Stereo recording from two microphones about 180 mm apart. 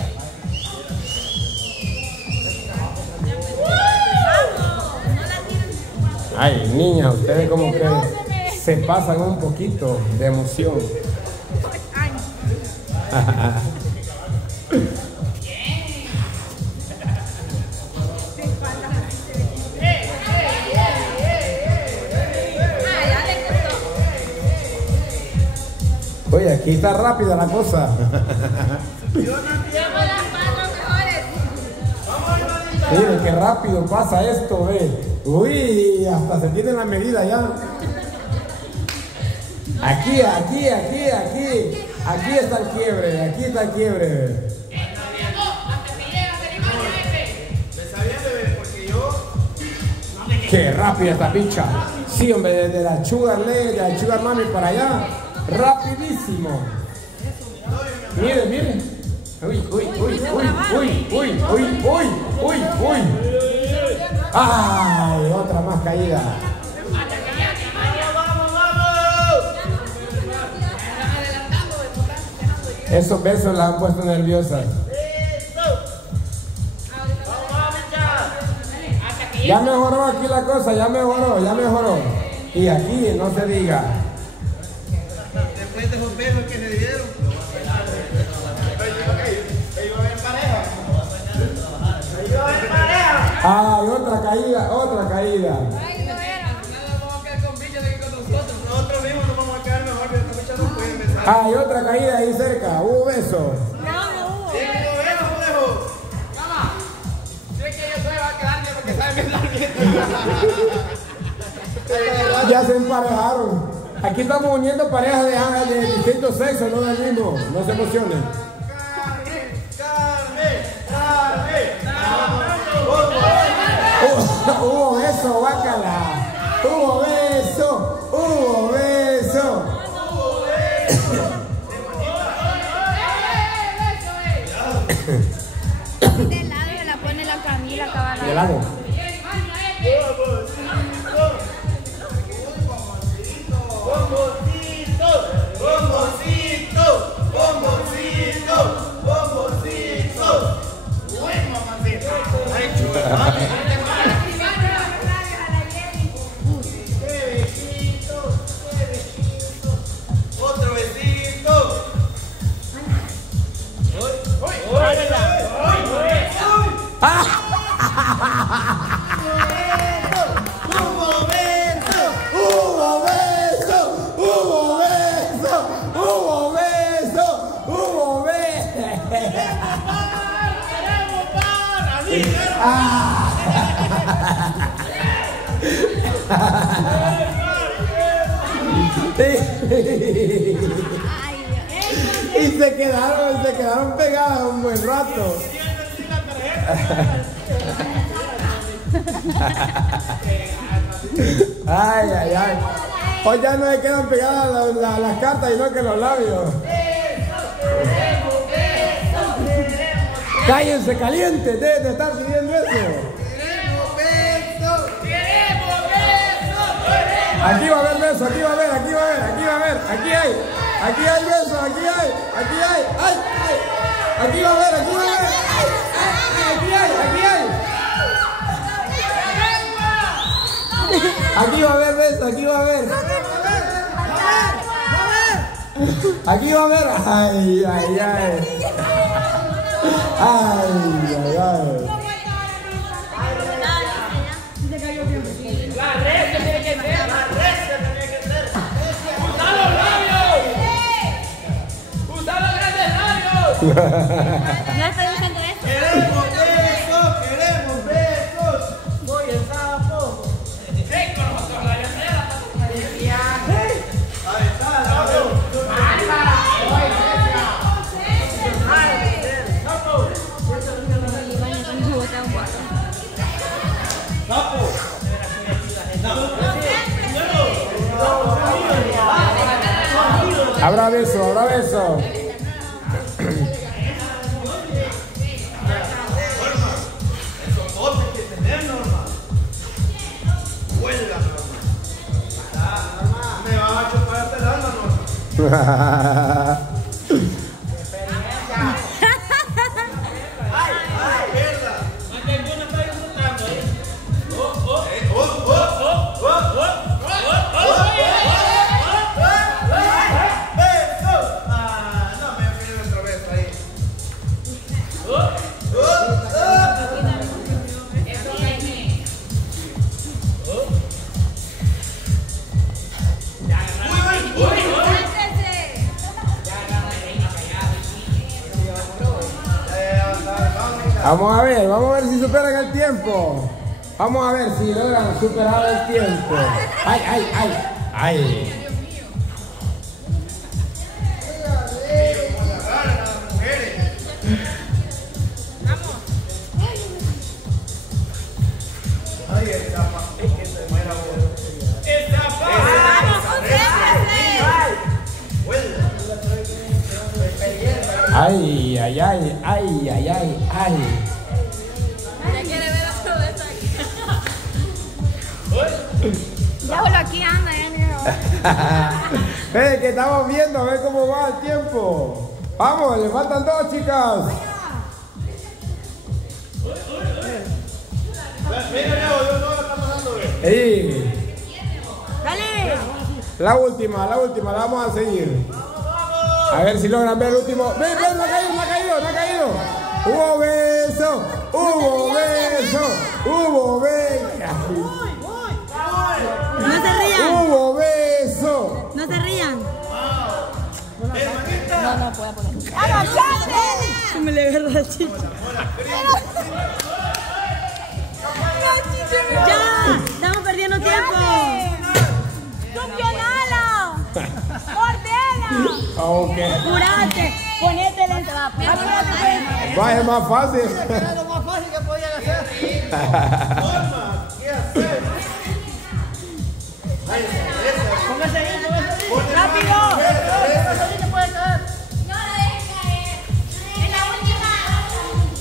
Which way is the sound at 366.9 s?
55° left (ahead or behind).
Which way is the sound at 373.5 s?
10° left (ahead or behind).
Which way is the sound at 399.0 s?
85° right.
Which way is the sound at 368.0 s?
10° right (ahead or behind).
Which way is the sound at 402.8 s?
Centre (ahead or behind).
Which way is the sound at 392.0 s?
45° right (ahead or behind).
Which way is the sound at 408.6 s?
25° right (ahead or behind).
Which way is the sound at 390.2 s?
15° right (ahead or behind).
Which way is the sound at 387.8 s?
5° right (ahead or behind).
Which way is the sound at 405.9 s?
20° right (ahead or behind).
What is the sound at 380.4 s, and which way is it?
Speech, 10° left (ahead or behind).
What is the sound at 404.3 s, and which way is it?
Speech, 70° right (ahead or behind).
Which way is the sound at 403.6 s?
40° right (ahead or behind).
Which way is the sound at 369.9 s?
5° right (ahead or behind).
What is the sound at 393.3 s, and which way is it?
Music, 15° right (ahead or behind).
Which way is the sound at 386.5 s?
Centre (ahead or behind).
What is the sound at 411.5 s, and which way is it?
Music, centre (ahead or behind).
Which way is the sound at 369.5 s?
15° left (ahead or behind).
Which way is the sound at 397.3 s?
5° right (ahead or behind).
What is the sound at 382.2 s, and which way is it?
Music, centre (ahead or behind).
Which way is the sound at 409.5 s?
90° right.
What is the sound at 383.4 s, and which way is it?
A man's voice, centre (ahead or behind).